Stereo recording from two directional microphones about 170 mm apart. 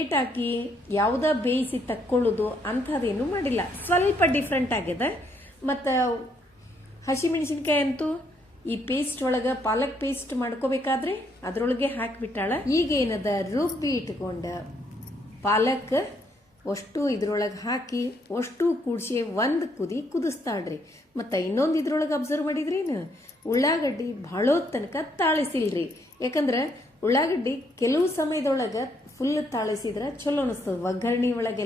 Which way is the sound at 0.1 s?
10° left (ahead or behind).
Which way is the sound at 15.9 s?
15° left (ahead or behind).